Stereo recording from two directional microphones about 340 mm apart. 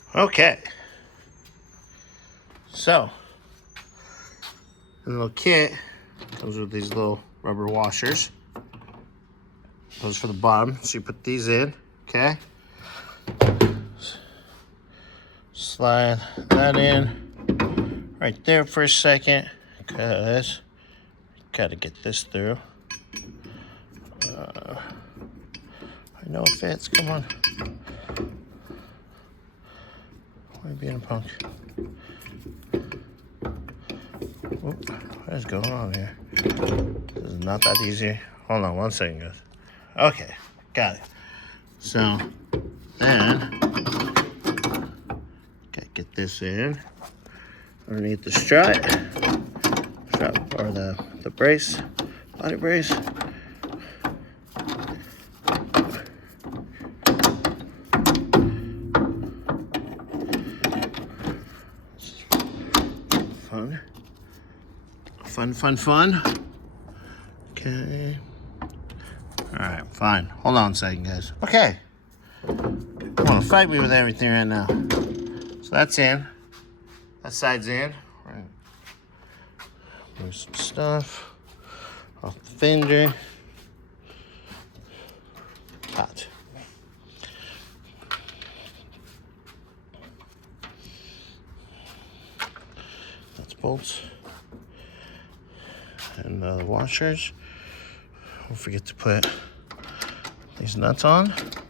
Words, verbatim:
Okay. So, the little kit comes with these little rubber washers. Those for the bottom. So you put these in, okay? Slide that in right there for a second, because gotta get this through. Uh, I know it fits. Come on. Why are you being a punk? Oop, what is going on here? This is not that easy. Hold on one second, guys. Okay, got it. So then, gotta get this in underneath the strut, strap or the the brace, body brace. Fun, fun, fun, fun. Okay. All right, fine. Hold on a second, guys. Okay. You want to fight me with everything right now. So that's in. That side's in. Right. Move some stuff off the fender. Hot. That's bolts. And the washers. Don't forget to put these nuts on.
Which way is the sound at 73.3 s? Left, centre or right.
Centre.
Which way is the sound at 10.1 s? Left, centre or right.
Centre.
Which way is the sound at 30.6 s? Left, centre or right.
Centre.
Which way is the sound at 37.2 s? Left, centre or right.
Centre.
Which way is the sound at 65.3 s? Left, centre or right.
Centre.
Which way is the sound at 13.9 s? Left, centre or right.
Centre.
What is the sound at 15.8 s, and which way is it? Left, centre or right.
Speech, centre.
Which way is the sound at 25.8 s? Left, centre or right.
Centre.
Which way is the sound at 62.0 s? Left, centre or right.
Centre.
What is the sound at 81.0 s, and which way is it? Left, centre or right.
Speech, centre.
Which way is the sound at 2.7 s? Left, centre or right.
Centre.